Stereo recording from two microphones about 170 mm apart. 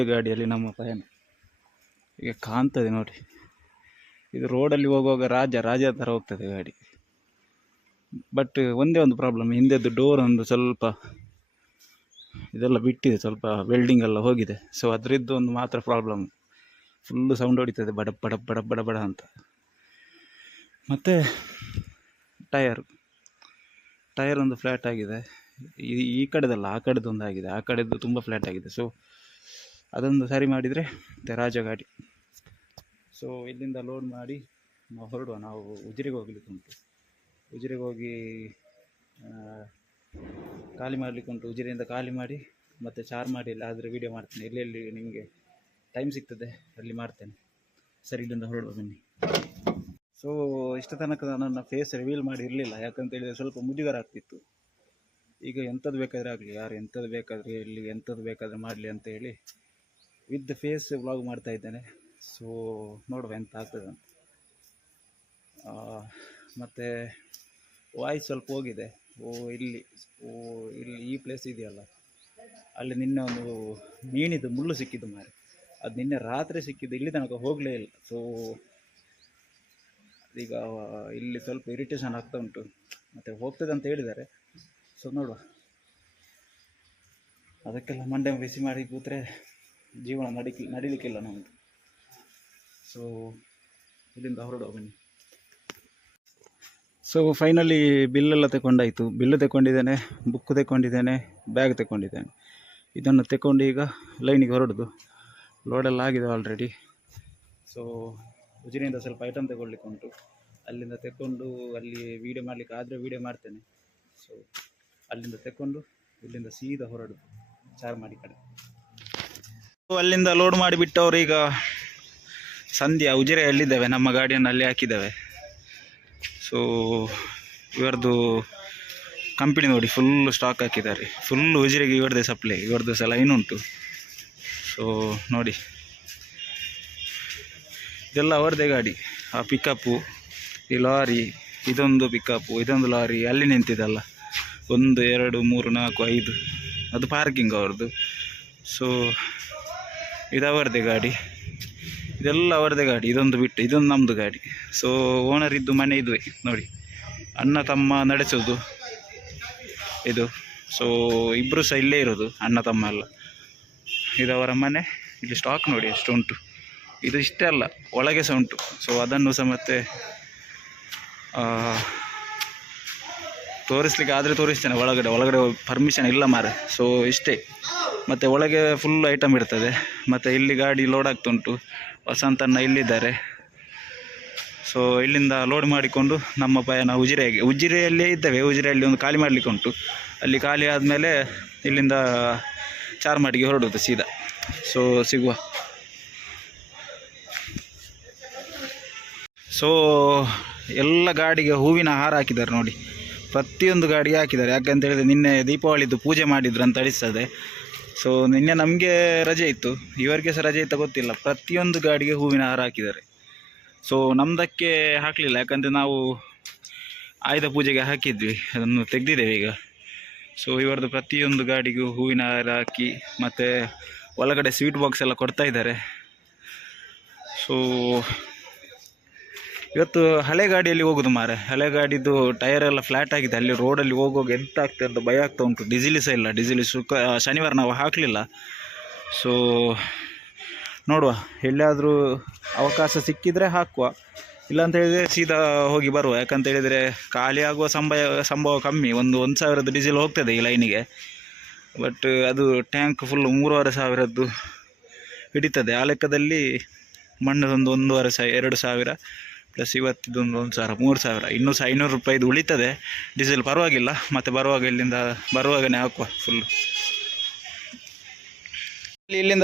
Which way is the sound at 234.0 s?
20° right (ahead or behind).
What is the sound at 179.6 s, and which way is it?
Speech, centre (ahead or behind).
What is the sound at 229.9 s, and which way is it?
Speech, 30° left (ahead or behind).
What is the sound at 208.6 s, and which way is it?
Speech, 5° right (ahead or behind).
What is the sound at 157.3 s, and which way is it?
A man's voice, centre (ahead or behind).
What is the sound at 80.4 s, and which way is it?
Speech, 5° left (ahead or behind).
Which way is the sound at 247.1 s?
Centre (ahead or behind).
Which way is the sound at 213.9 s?
5° right (ahead or behind).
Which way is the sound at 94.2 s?
10° left (ahead or behind).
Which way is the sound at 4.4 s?
Centre (ahead or behind).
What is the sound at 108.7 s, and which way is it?
Speech, 5° left (ahead or behind).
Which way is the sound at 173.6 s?
10° left (ahead or behind).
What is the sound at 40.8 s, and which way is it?
A man's voice, 5° left (ahead or behind).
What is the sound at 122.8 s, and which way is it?
A man's voice, 10° left (ahead or behind).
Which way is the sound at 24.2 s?
Centre (ahead or behind).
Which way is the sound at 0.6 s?
45° right (ahead or behind).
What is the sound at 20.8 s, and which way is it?
Speech, 30° right (ahead or behind).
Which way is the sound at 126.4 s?
5° left (ahead or behind).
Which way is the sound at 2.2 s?
Centre (ahead or behind).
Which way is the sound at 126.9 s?
10° right (ahead or behind).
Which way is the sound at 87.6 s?
15° left (ahead or behind).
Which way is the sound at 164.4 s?
15° left (ahead or behind).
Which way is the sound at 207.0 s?
Centre (ahead or behind).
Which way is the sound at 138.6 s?
25° left (ahead or behind).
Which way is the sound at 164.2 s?
Centre (ahead or behind).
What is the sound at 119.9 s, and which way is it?
A man's voice, 5° left (ahead or behind).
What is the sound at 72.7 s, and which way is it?
Speech, 5° left (ahead or behind).